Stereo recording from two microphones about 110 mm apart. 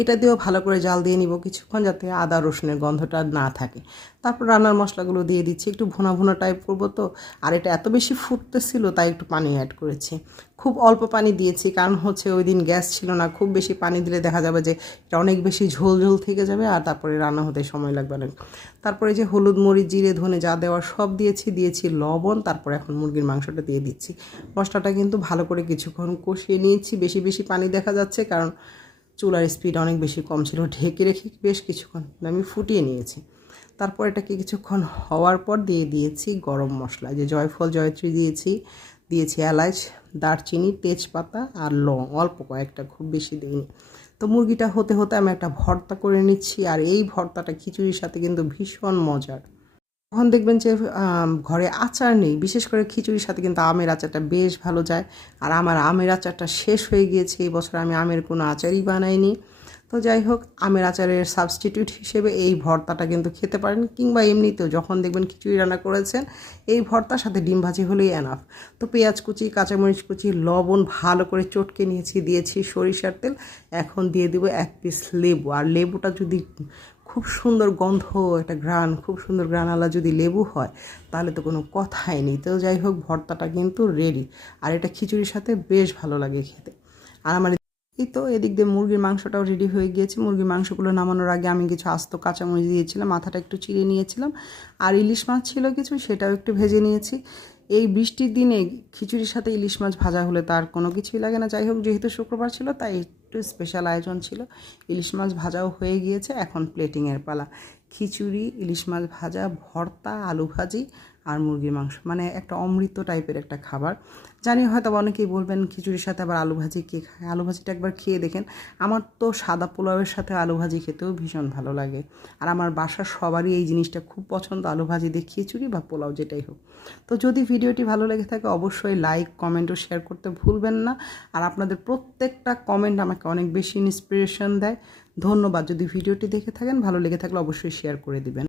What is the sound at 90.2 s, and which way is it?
Speech, 25° left (ahead or behind).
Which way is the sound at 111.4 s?
15° left (ahead or behind).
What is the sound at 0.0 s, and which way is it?
Speech, 35° left (ahead or behind).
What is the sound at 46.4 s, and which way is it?
Speech, 40° left (ahead or behind).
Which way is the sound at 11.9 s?
30° left (ahead or behind).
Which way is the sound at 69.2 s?
30° left (ahead or behind).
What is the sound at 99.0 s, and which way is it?
Speech, 30° left (ahead or behind).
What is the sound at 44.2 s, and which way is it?
Speech, 25° left (ahead or behind).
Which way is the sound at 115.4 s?
25° left (ahead or behind).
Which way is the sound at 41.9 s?
30° left (ahead or behind).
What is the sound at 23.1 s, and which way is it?
Speech, 30° left (ahead or behind).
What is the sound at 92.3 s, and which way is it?
Speech, 35° left (ahead or behind).